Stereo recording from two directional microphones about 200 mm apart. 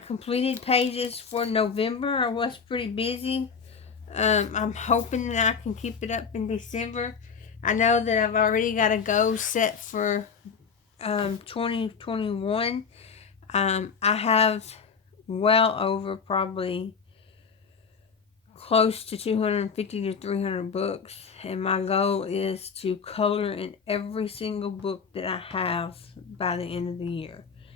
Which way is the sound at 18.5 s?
30° left (ahead or behind).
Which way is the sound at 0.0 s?
30° left (ahead or behind).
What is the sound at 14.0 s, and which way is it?
Speech, 30° left (ahead or behind).